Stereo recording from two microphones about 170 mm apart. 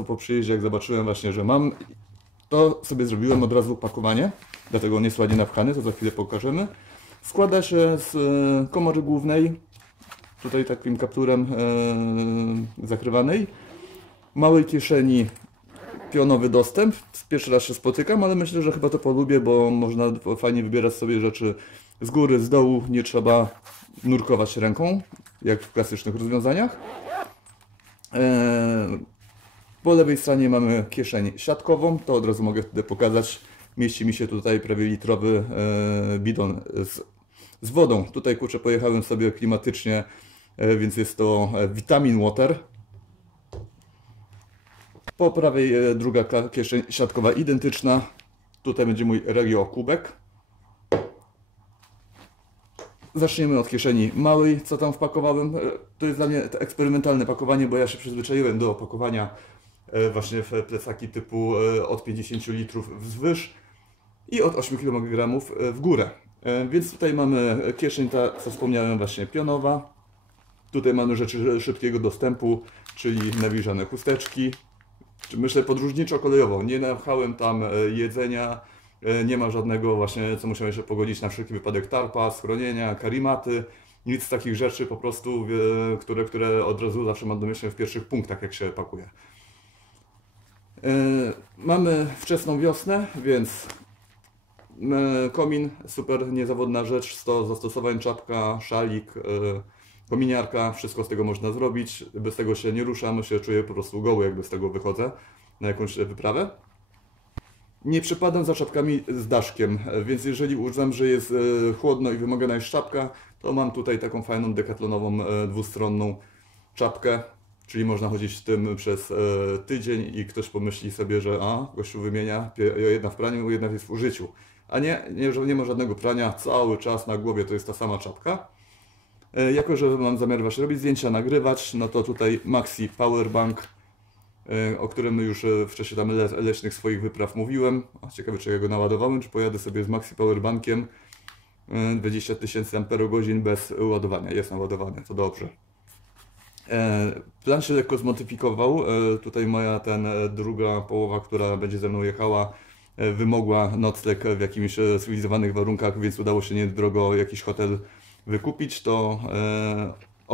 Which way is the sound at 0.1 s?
45° left (ahead or behind).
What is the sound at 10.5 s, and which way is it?
Speech, 45° left (ahead or behind).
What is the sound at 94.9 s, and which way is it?
Speech, 50° left (ahead or behind).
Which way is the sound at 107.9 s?
45° left (ahead or behind).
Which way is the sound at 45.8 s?
50° left (ahead or behind).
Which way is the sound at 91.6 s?
45° left (ahead or behind).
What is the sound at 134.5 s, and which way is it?
Speech, 50° left (ahead or behind).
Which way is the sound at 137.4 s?
50° left (ahead or behind).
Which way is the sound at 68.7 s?
45° left (ahead or behind).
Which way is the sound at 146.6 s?
45° left (ahead or behind).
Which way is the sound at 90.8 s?
45° left (ahead or behind).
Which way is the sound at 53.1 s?
50° left (ahead or behind).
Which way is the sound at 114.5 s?
50° left (ahead or behind).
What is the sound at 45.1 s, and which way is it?
Speech, 50° left (ahead or behind).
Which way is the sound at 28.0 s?
50° left (ahead or behind).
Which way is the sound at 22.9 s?
50° left (ahead or behind).